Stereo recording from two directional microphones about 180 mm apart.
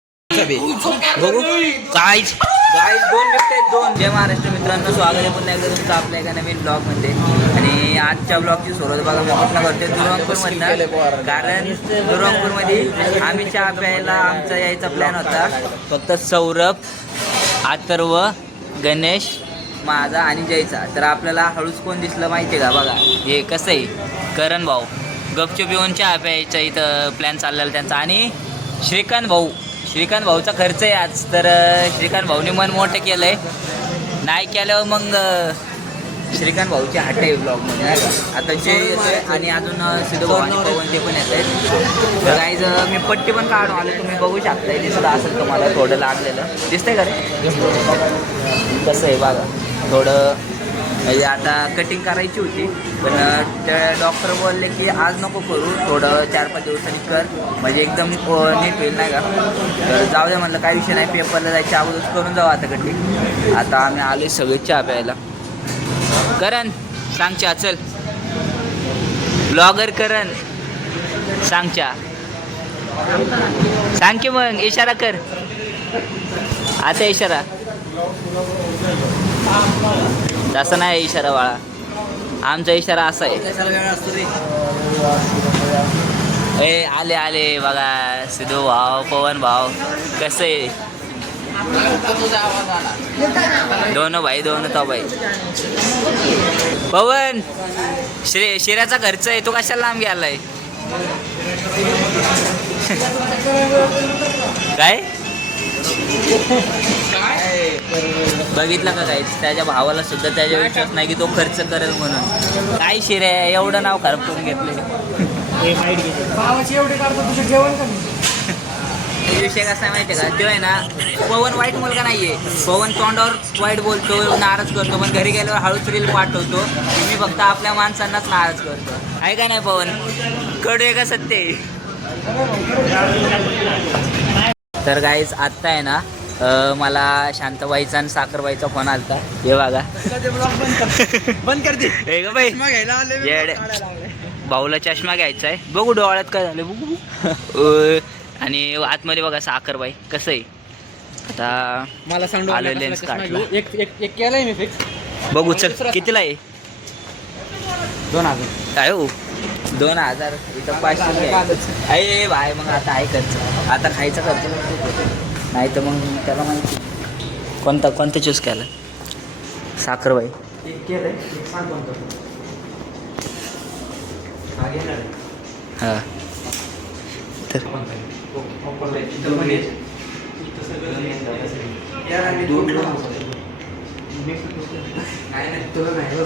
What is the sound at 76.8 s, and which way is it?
Speech, 5° right (ahead or behind).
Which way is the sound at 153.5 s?
90° left.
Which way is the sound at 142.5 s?
90° left.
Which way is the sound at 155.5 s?
10° left (ahead or behind).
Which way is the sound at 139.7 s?
5° left (ahead or behind).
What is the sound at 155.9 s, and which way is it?
Speech, 35° left (ahead or behind).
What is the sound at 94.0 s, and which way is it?
Speech, 5° left (ahead or behind).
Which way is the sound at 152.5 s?
10° left (ahead or behind).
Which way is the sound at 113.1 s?
5° left (ahead or behind).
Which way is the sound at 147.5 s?
5° left (ahead or behind).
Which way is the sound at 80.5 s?
5° right (ahead or behind).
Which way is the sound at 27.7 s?
10° left (ahead or behind).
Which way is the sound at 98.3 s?
5° left (ahead or behind).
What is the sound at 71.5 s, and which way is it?
Speech, 5° left (ahead or behind).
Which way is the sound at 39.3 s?
15° left (ahead or behind).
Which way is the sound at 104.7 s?
5° left (ahead or behind).